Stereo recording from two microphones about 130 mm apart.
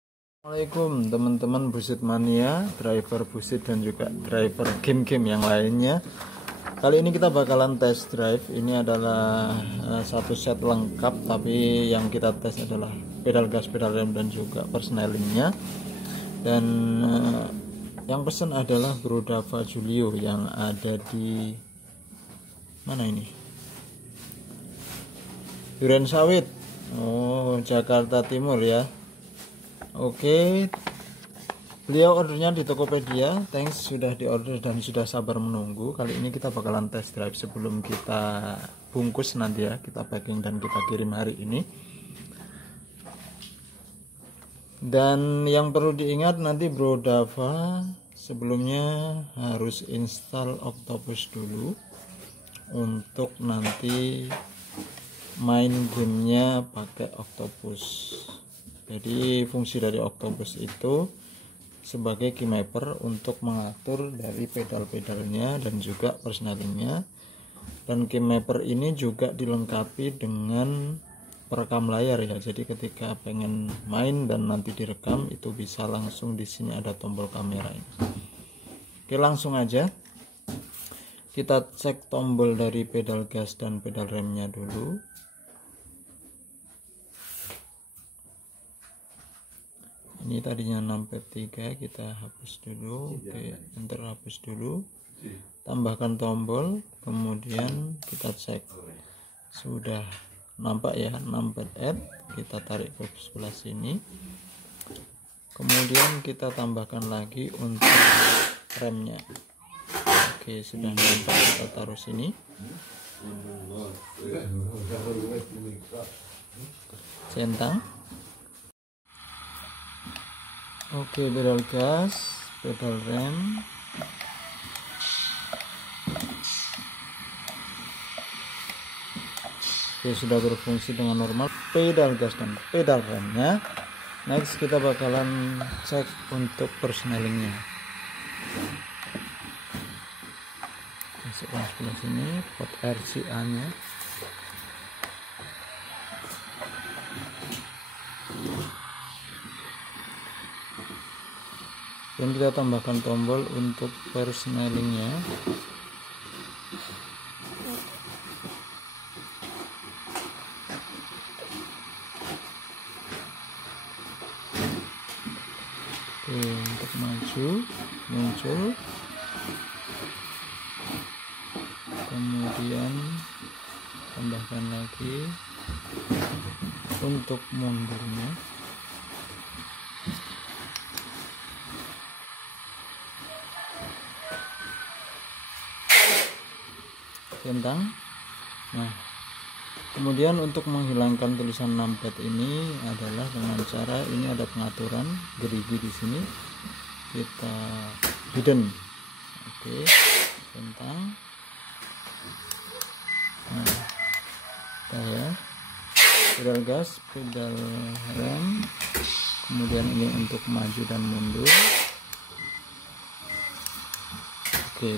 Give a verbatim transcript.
Assalamualaikum teman-teman Busit Mania, driver Busit dan juga driver game-game yang lainnya. Kali ini kita bakalan test drive. Ini adalah uh, satu set lengkap, tapi yang kita tes adalah pedal gas, pedal rem dan juga persnelingnya. Dan uh, yang pesen adalah Bro Dava Julio yang ada di mana ini? Duren Sawit. Oh, Jakarta Timur ya. Oke, beliau ordernya di Tokopedia. Thanks sudah diorder dan sudah sabar menunggu. Kali ini kita bakalan test drive sebelum kita bungkus nanti ya, kita packing dan kita kirim hari ini. Dan yang perlu diingat nanti Bro Dava sebelumnya harus install Octopus dulu untuk nanti main gamenya pakai Octopus. Jadi fungsi dari Octopus itu sebagai keymapper untuk mengatur dari pedal-pedalnya dan juga persnelingnya. Dan keymapper ini juga dilengkapi dengan perekam layar ya. Jadi ketika pengen main dan nanti direkam itu bisa langsung, di sini ada tombol kamera ini. Oke, langsung aja kita cek tombol dari pedal gas dan pedal remnya dulu. Ini tadinya enam P tiga, kita hapus dulu. Oke, enter, hapus dulu. Tambahkan tombol, kemudian kita cek. Sudah nampak ya, enam pad add. Kita tarik ke sebelah sini. Kemudian kita tambahkan lagi untuk remnya. Oke, sudah nampak, kita taruh sini. Centang. Oke, pedal gas, pedal rem, oke, sudah berfungsi dengan normal pedal gas dan pedal remnya. Next kita bakalan cek untuk persnelingnya. Masukkan sebelah sini port R C A nya. Dan kita tambahkan tombol untuk persnelingnya. Oke, untuk maju muncul, kemudian tambahkan lagi untuk mundurnya. Centang. Nah, kemudian untuk menghilangkan tulisan numpad ini adalah dengan cara ini, ada pengaturan gerigi di sini, kita hidden. Oke, centang. Nah, kita ya, pedal gas, pedal rem, kemudian ini untuk maju dan mundur.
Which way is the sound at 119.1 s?
15° left (ahead or behind).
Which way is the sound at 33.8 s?
60° left (ahead or behind).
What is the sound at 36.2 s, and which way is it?
Speech, 25° left (ahead or behind).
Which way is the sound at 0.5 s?
40° left (ahead or behind).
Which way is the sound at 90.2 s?
55° left (ahead or behind).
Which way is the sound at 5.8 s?
30° left (ahead or behind).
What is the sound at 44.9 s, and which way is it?
A man's voice, 40° left (ahead or behind).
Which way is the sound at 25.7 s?
55° left (ahead or behind).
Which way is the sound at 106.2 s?
50° left (ahead or behind).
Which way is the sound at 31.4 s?
35° left (ahead or behind).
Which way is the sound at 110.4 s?
55° left (ahead or behind).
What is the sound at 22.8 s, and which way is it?
A man's voice, 60° left (ahead or behind).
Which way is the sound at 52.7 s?
60° left (ahead or behind).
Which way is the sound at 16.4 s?
45° left (ahead or behind).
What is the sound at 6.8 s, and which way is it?
A man's voice, 40° left (ahead or behind).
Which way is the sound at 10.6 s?
35° left (ahead or behind).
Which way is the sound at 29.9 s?
50° left (ahead or behind).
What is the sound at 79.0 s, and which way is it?
Speech, 55° left (ahead or behind).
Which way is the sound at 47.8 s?
55° left (ahead or behind).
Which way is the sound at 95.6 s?
55° left (ahead or behind).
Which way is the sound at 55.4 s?
45° left (ahead or behind).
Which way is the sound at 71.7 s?
55° left (ahead or behind).